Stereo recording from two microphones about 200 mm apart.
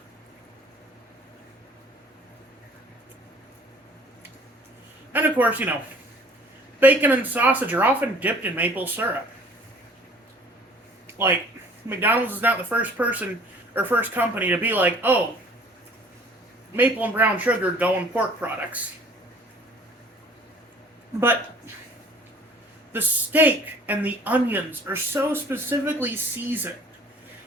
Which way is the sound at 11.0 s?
10° right (ahead or behind).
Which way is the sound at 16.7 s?
10° right (ahead or behind).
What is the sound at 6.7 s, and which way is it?
Speech, 10° right (ahead or behind).